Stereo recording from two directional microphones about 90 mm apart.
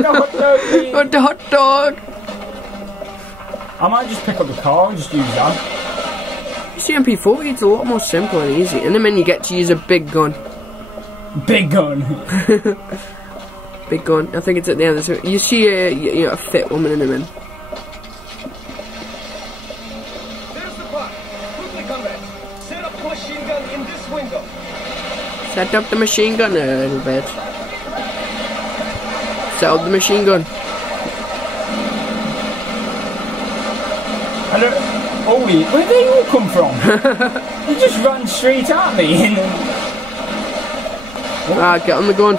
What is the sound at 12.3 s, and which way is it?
Speech, 20° left (ahead or behind).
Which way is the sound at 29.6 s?
15° left (ahead or behind).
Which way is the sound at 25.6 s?
15° left (ahead or behind).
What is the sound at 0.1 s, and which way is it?
Speech, 10° left (ahead or behind).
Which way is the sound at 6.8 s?
20° left (ahead or behind).